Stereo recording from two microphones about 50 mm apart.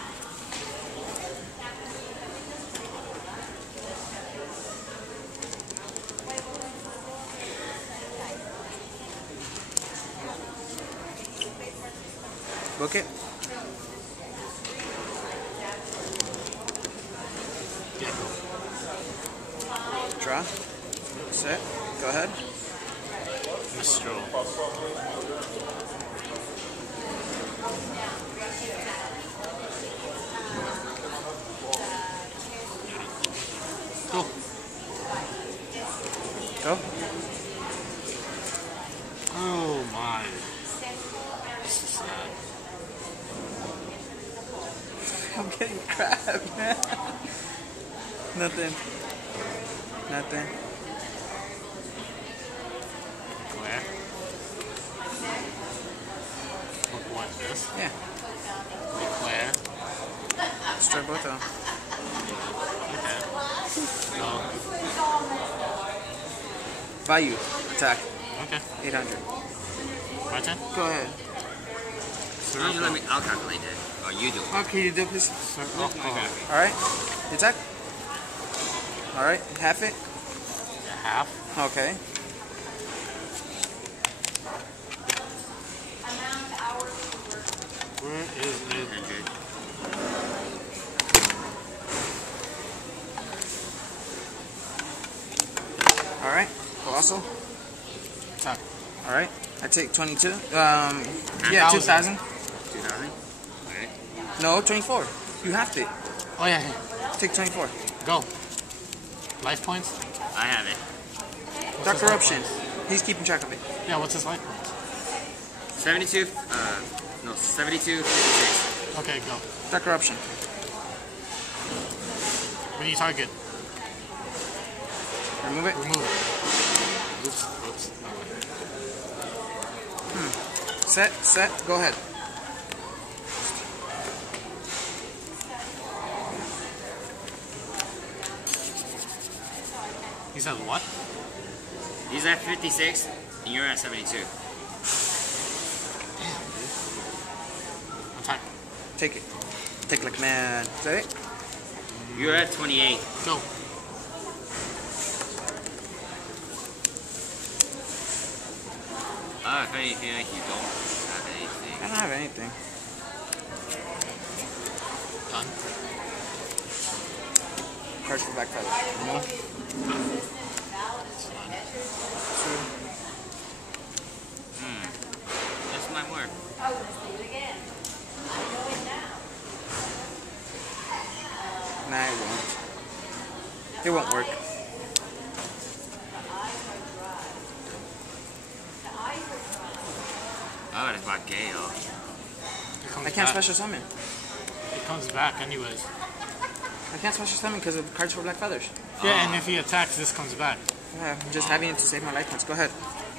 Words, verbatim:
Okay. Draw. Set. Go ahead. Mistral. Go. Go. Oh my. This is sad. I'm getting crap, man. Nothing. Nothing. Where? What, what's this? Yeah. Where? Start both of them. Okay. So. Value. Attack. Okay. eight hundred. My turn? Go ahead. Why don't you let me? I'll calculate it. Or you do it. Oh, can you do it, please? Oh, okay. Alright. Attack. Alright. Half it. Half. Okay. Where is it? Alright. Colossal. Attack. Alright. I take twenty-two. Um, yeah, two thousand. two thousand? Alright. No, twenty-four. You have to. Oh, yeah. Take twenty-four. Go. Life points? I have it. What's Dark Corruption. He's keeping track of it. Yeah, what's his life points? seventy-two. Uh, no, seventy-two, fifty-six. Okay, go. Dark Corruption. What do you target? Remove it? Remove it. Oops, oops. Hmm. Set, set, go ahead. He's at what? He's at fifty-six, and you're at seventy-two. Damn, dude. Attack. Take it. Take like man. Is that it? You're at twenty-eight. Go. Uh, if anything, like you don't have anything. I don't have anything. Done. Cards for back feather. No. Hmm. This might work. Nah, it won't. It won't work. Oh, it's about Gale. I can't back. special summon. It comes back anyways. I can't special summon because of cards for black feathers. Yeah, oh. And if he attacks, this comes back. Yeah, I'm just having it to save my life points. Go ahead.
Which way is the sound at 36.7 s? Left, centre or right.
Right.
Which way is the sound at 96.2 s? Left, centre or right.
Right.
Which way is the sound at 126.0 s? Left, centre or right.
Centre.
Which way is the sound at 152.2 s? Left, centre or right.
Right.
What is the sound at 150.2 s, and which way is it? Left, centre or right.
Speech, right.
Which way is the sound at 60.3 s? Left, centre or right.
Centre.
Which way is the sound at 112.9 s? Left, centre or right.
Right.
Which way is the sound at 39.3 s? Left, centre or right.
Centre.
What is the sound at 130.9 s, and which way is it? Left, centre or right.
Speech, right.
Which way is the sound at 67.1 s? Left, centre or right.
Right.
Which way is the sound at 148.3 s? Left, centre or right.
Centre.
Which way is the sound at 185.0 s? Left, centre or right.
Centre.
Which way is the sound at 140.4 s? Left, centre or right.
Centre.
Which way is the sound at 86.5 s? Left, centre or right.
Centre.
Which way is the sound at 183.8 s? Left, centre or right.
Right.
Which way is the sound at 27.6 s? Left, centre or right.
Left.